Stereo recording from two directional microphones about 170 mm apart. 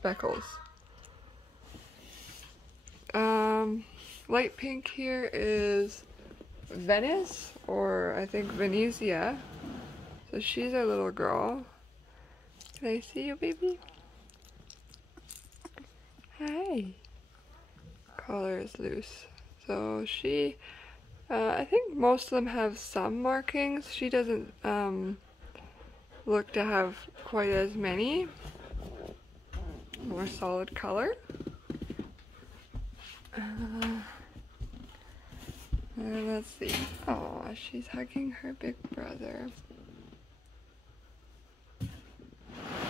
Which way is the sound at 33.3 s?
20° right (ahead or behind).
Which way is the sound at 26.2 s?
Centre (ahead or behind).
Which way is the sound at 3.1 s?
15° right (ahead or behind).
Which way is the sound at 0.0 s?
25° right (ahead or behind).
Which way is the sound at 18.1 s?
5° left (ahead or behind).